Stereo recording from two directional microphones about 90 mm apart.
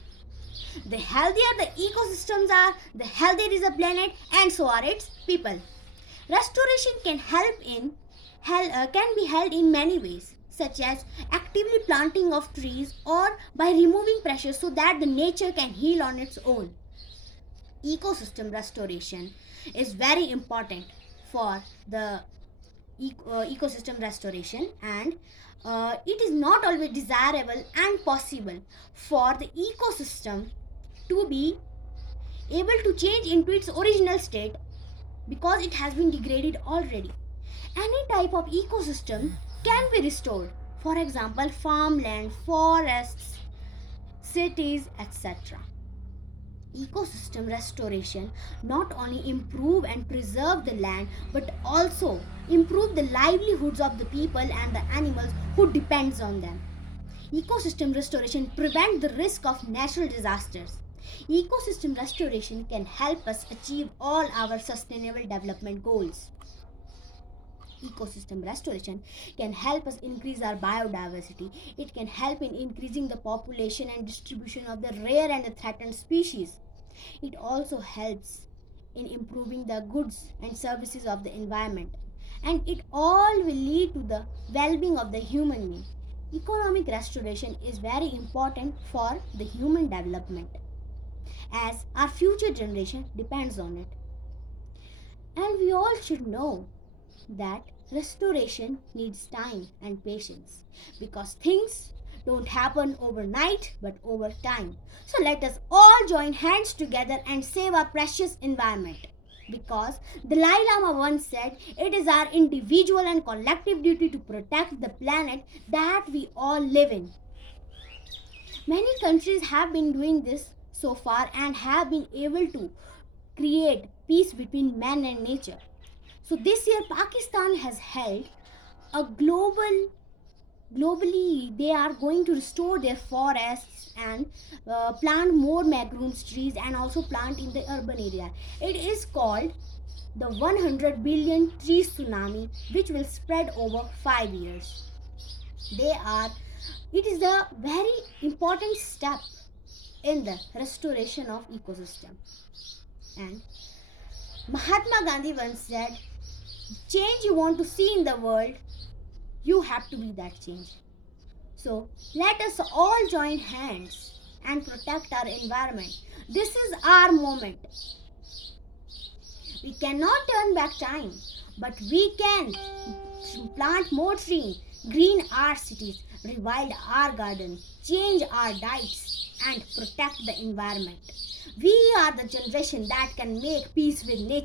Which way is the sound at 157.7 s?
35° left (ahead or behind).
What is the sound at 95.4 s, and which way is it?
A woman's voice, 50° left (ahead or behind).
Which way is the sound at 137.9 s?
40° left (ahead or behind).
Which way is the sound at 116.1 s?
45° left (ahead or behind).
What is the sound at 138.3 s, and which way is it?
A woman's voice, 35° left (ahead or behind).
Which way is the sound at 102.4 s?
40° left (ahead or behind).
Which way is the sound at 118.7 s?
45° left (ahead or behind).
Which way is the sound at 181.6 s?
35° left (ahead or behind).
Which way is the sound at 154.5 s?
35° left (ahead or behind).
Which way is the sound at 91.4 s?
40° left (ahead or behind).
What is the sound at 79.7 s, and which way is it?
A woman's voice, 35° left (ahead or behind).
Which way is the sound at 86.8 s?
45° left (ahead or behind).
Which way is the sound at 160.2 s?
35° left (ahead or behind).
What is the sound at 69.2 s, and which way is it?
A woman's voice, 40° left (ahead or behind).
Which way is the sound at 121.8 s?
45° left (ahead or behind).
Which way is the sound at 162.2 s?
40° left (ahead or behind).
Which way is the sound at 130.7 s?
45° left (ahead or behind).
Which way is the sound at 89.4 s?
40° left (ahead or behind).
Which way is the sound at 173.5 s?
35° left (ahead or behind).